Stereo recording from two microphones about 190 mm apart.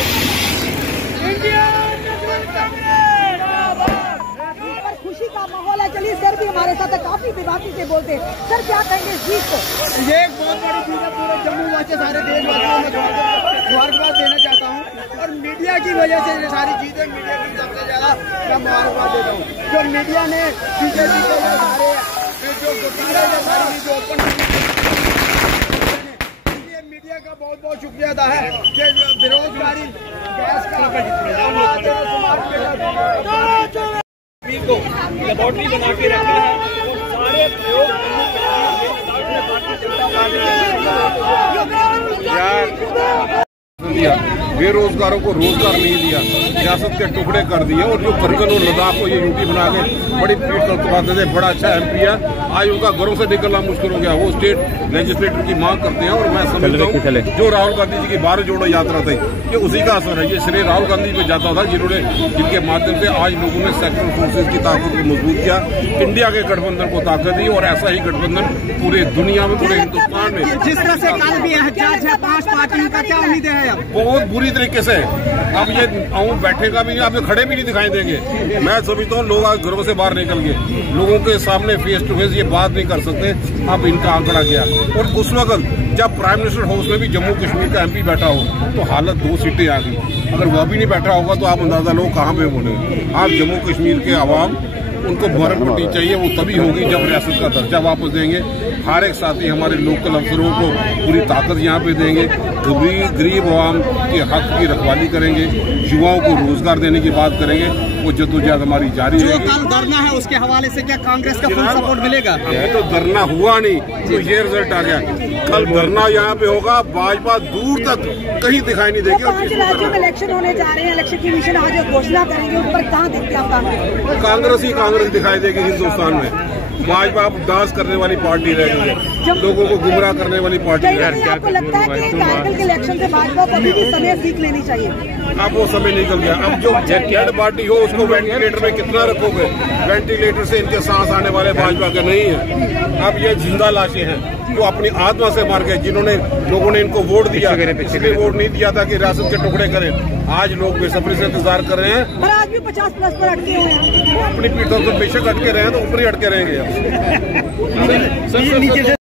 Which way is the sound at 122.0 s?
35° left (ahead or behind).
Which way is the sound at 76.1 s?
5° right (ahead or behind).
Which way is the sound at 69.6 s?
50° left (ahead or behind).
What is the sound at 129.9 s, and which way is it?
A man's voice, 15° right (ahead or behind).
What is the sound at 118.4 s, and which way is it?
A man's voice, 20° right (ahead or behind).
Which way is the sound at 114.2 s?
5° right (ahead or behind).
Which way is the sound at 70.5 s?
65° left (ahead or behind).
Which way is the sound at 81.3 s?
10° right (ahead or behind).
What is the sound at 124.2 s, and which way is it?
A man's voice, 15° right (ahead or behind).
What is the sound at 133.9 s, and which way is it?
Speech, 40° left (ahead or behind).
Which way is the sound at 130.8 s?
40° left (ahead or behind).